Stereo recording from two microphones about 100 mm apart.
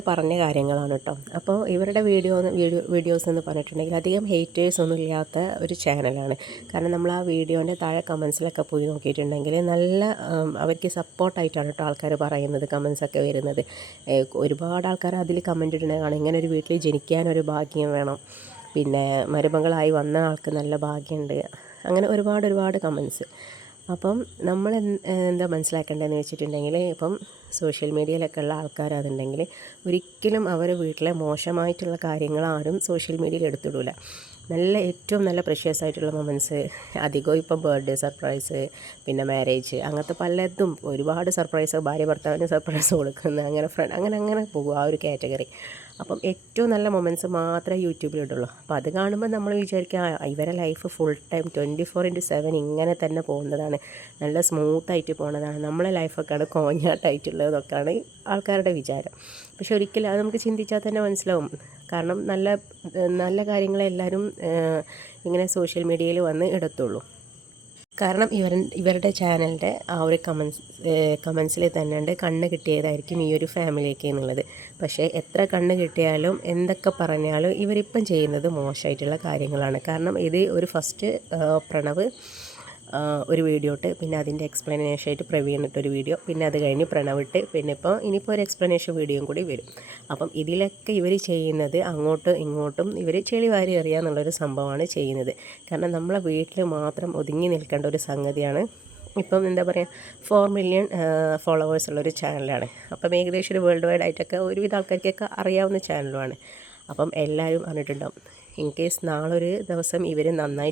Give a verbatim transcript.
പറഞ്ഞ കാര്യങ്ങളാണ് കേട്ടോ. അപ്പോൾ ഇവരുടെ വീഡിയോ വീഡിയോ വീഡിയോസ് എന്ന് പറഞ്ഞിട്ടുണ്ടെങ്കിൽ അധികം ഹേറ്റേഴ്സ് ഒന്നും ഇല്ലാത്ത ഒരു ചാനലാണ്. കാരണം നമ്മൾ ആ വീഡിയോൻ്റെ താഴെ കമൻസിലൊക്കെ പോയി നോക്കിയിട്ടുണ്ടെങ്കിൽ നല്ല അവർക്ക് സപ്പോർട്ടായിട്ടാണ് കേട്ടോ ആൾക്കാർ പറയുന്നത്, കമൻസൊക്കെ വരുന്നത്. ഒരുപാട് ആൾക്കാർ അതിൽ കമൻറ്റ് ഇടുന്നതാണ്, ഇങ്ങനെ ഒരു വീട്ടിൽ ജനിക്കാനൊരു ഭാഗ്യം വേണം, പിന്നെ മരുമകളായി വന്ന ആൾക്ക് നല്ല ഭാഗ്യമുണ്ട്, അങ്ങനെ ഒരുപാട് ഒരുപാട് കമൻസ്. അപ്പം നമ്മൾ എന്താ മനസ്സിലാക്കേണ്ടതെന്ന് വെച്ചിട്ടുണ്ടെങ്കിൽ, ഇപ്പം സോഷ്യൽ മീഡിയയിലൊക്കെ ഉള്ള ആൾക്കാരാണെന്നുണ്ടെങ്കിൽ ഒരിക്കലും അവർ വീട്ടിലെ മോശമായിട്ടുള്ള കാര്യങ്ങളാരും സോഷ്യൽ മീഡിയയിൽ എടുത്തിടില്ല. നല്ല ഏറ്റവും നല്ല പ്രഷ്യസ് ആയിട്ടുള്ള മൊമെൻറ്റ്സ് അധികവും ഇപ്പം ബർത്ത്ഡേ സർപ്രൈസ്, പിന്നെ മാരേജ്, അങ്ങനത്തെ പലതും ഒരുപാട് സർപ്രൈസ്, ഭാര്യ ഭർത്താവിന് സർപ്രൈസ് കൊടുക്കുന്ന അങ്ങനെ ഫ്രണ്ട് അങ്ങനെ അങ്ങനെ പോകും ആ ഒരു കാറ്റഗറി. അപ്പം ഏറ്റവും നല്ല മൊമെൻറ്റ്സ് മാത്രമേ യൂട്യൂബിലിടുള്ളൂ. അപ്പോൾ അത് കാണുമ്പോൾ നമ്മൾ വിചാരിക്കുക ഇവരെ life full time twenty four into seven ഇങ്ങനെ തന്നെ പോകുന്നതാണ്, നല്ല സ്മൂത്തായിട്ട് പോകുന്നതാണ്, നമ്മളെ ലൈഫൊക്കെയാണ് കോഞ്ഞാട്ടായിട്ടുള്ളതൊക്കെയാണ് ആൾക്കാരുടെ വിചാരം. പക്ഷെ ഒരിക്കലും അത് നമുക്ക് ചിന്തിച്ചാൽ തന്നെ മനസ്സിലാവും. കാരണം നല്ല നല്ല കാര്യങ്ങളെല്ലാവരും ഇങ്ങനെ സോഷ്യൽ മീഡിയയിൽ വന്ന് എടുത്തുള്ളൂ. കാരണം ഇവർ ഇവരുടെ ചാനലിൻ്റെ ആ ഒരു കമൻസ് കമൻസിൽ തന്നെ ഉണ്ട് കണ്ണ് കിട്ടിയതായിരിക്കും ഈ ഒരു ഫാമിലിക്ക് എന്നുള്ളത്. പക്ഷേ എത്ര കണ്ണ് കിട്ടിയാലും എന്തൊക്കെ പറഞ്ഞാലും ഇവരിപ്പം ചെയ്യുന്നത് മോശമായിട്ടുള്ള കാര്യങ്ങളാണ്. കാരണം ഇത് ഒരു ഫസ്റ്റ് പ്രണവ് ഒരു വീഡിയോ ഇട്ട്, പിന്നെ അതിൻ്റെ എക്സ്പ്ലനേഷൻ ആയിട്ട് പ്രവീൺ ഇട്ടൊരു വീഡിയോ, പിന്നെ അത് കഴിഞ്ഞ് പ്രണവ് ഇട്ട്, പിന്നെ ഇപ്പോൾ ഇനിയിപ്പോൾ ഒരു എക്സ്പ്ലനേഷൻ വീഡിയോയും കൂടി വരും. അപ്പം ഇതിലൊക്കെ ഇവർ ചെയ്യുന്നത് അങ്ങോട്ടും ഇങ്ങോട്ടും ഇവർ ചെളി വാരി എറിയുക എന്നുള്ളൊരു സംഭവമാണ് ചെയ്യുന്നത്. കാരണം നമ്മളെ വീട്ടിൽ മാത്രം ഒതുങ്ങി നിൽക്കേണ്ട ഒരു സംഗതിയാണ്. ഇപ്പം എന്താ പറയുക, ഫോർ മില്യൺ ഫോളോവേഴ്സ് ഉള്ളൊരു ചാനലാണ്. അപ്പം ഏകദേശം ഒരു വേൾഡ് വൈഡ് ആയിട്ടൊക്കെ ഒരുവിധ ആൾക്കാർക്കൊക്കെ അറിയാവുന്ന ചാനലുമാണ്. അപ്പം എല്ലാവരും പറഞ്ഞിട്ടുണ്ടാവും ഇൻ കേസ് നാളൊരു ദിവസം ഇവർ നന്നായി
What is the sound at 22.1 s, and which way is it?
Speech, 50° right (ahead or behind).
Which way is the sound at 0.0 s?
65° right (ahead or behind).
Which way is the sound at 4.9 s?
60° right (ahead or behind).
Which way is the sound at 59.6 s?
25° right (ahead or behind).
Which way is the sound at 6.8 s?
40° right (ahead or behind).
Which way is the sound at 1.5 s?
35° right (ahead or behind).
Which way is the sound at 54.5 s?
15° right (ahead or behind).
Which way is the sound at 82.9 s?
20° right (ahead or behind).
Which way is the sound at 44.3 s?
30° right (ahead or behind).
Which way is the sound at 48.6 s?
25° right (ahead or behind).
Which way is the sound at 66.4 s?
30° right (ahead or behind).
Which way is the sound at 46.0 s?
20° right (ahead or behind).